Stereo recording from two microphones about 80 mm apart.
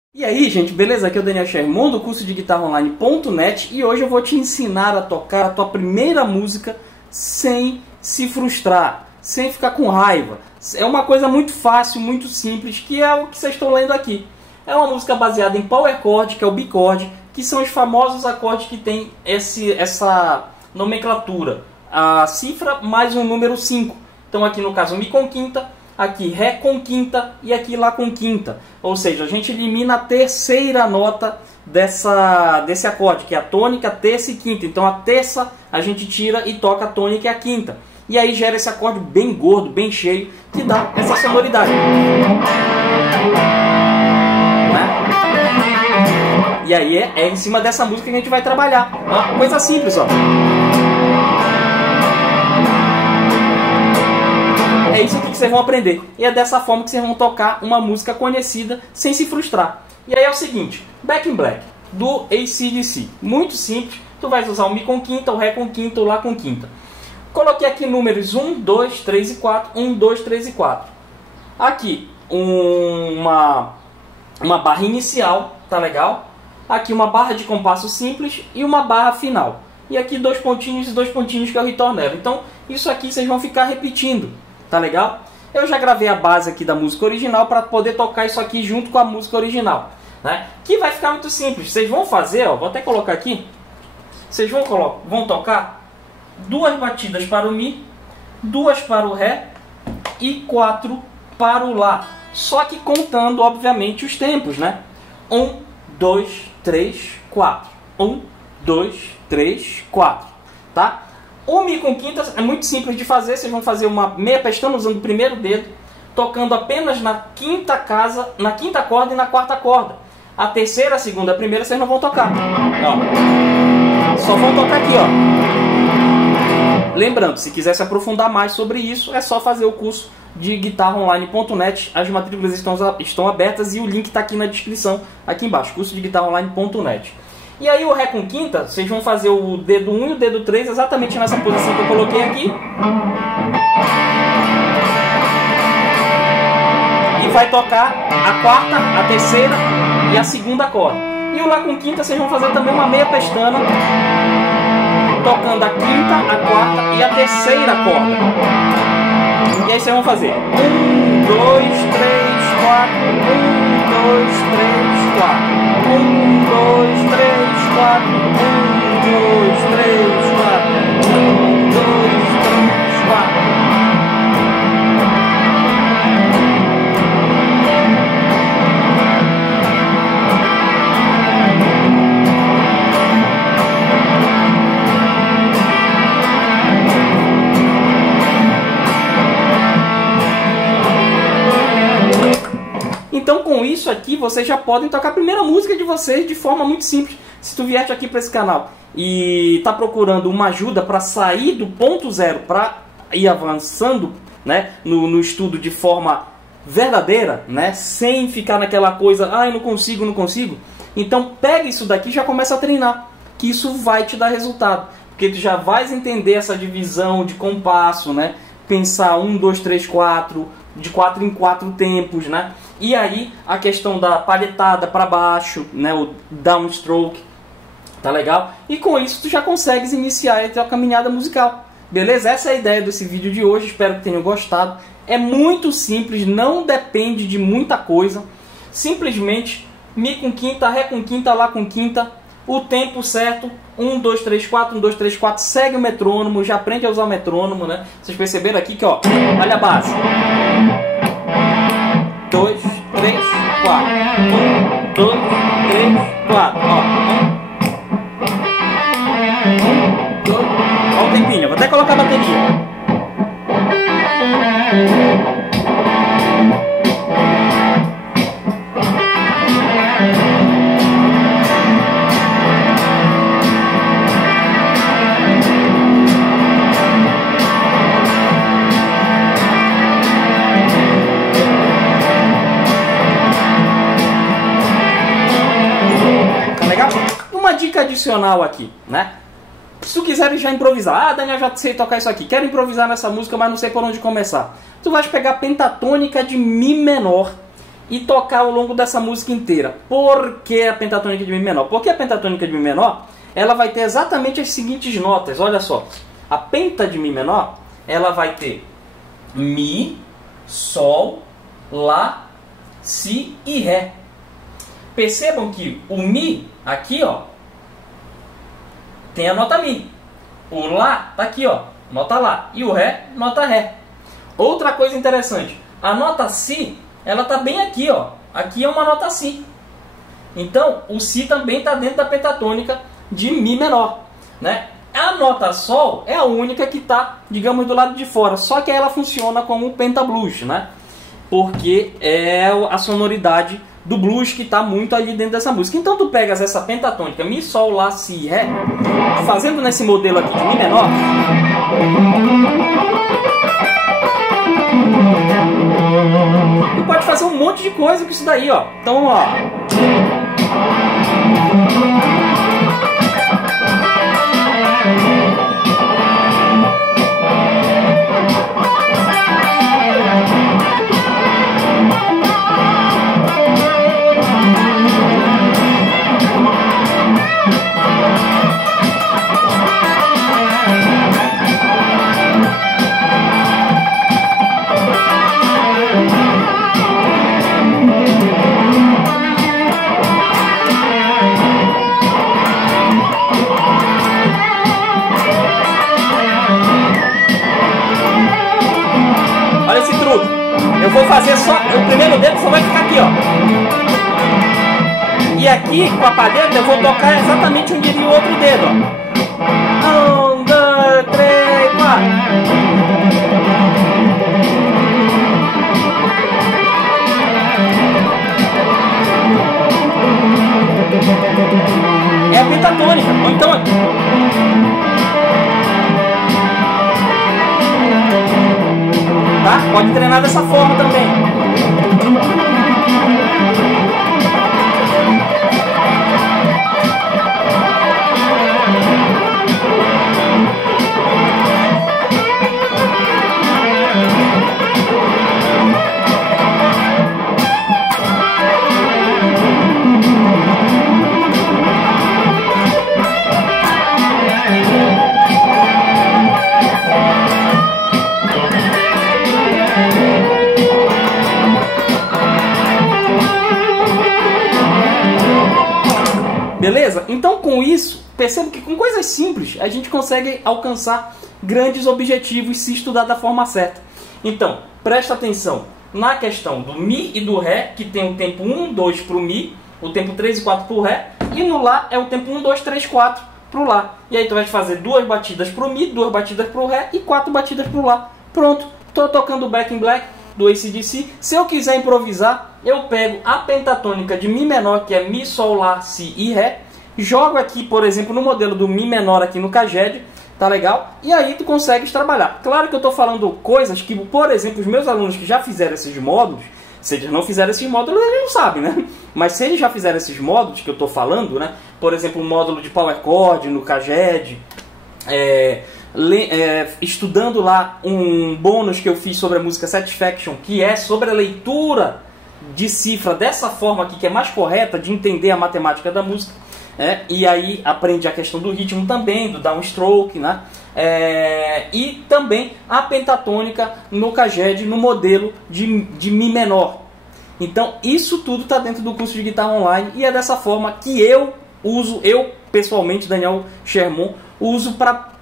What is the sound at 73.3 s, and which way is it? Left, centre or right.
Speech, left.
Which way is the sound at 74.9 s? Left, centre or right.
Left.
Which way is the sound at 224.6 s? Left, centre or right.
Left.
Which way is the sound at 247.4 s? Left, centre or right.
Centre.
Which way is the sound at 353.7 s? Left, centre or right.
Left.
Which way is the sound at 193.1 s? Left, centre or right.
Left.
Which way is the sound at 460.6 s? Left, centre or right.
Left.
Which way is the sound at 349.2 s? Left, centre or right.
Left.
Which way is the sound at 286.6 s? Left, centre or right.
Left.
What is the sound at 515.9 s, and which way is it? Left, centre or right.
Speech, left.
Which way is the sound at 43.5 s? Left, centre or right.
Left.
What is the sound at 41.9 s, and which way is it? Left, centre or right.
Music, centre.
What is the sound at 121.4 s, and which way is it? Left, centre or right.
Speech, left.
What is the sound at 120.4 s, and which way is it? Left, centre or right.
Speech, left.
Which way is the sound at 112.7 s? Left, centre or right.
Left.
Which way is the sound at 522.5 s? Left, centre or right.
Left.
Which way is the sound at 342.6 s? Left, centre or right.
Left.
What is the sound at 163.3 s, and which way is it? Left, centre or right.
Speech, left.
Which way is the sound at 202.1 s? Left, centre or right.
Left.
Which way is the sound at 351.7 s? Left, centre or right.
Centre.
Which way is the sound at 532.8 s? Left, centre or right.
Left.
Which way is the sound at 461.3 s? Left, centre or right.
Left.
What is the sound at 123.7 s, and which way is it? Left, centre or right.
Music, left.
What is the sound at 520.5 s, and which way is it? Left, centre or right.
Speech, centre.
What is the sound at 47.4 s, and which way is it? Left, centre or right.
Speech, left.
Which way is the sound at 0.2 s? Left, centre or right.
Left.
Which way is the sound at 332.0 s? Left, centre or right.
Left.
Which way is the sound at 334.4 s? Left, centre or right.
Left.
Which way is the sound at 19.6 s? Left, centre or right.
Left.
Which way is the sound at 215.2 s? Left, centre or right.
Left.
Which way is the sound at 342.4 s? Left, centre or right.
Centre.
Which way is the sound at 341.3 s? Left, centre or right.
Left.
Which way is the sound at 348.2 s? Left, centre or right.
Left.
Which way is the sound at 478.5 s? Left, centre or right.
Left.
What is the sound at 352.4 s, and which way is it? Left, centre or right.
A man's voice, centre.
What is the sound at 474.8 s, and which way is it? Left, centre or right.
Speech, left.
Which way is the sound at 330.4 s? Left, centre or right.
Left.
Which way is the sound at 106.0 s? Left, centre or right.
Left.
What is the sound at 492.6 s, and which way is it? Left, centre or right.
Speech, left.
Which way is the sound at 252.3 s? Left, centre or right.
Left.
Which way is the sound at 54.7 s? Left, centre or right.
Left.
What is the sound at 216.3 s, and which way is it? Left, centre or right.
Speech, left.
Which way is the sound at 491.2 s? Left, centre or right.
Left.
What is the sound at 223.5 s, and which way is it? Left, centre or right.
Speech, left.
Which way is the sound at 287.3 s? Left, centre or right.
Left.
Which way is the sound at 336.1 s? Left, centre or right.
Left.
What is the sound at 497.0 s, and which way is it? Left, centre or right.
A woman's voice, left.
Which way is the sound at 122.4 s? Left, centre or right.
Centre.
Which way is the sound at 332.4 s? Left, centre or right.
Left.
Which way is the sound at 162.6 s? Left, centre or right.
Centre.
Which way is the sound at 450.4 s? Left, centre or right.
Centre.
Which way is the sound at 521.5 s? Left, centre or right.
Left.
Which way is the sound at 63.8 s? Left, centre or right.
Left.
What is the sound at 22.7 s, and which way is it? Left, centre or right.
Speech, left.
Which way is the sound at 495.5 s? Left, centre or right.
Left.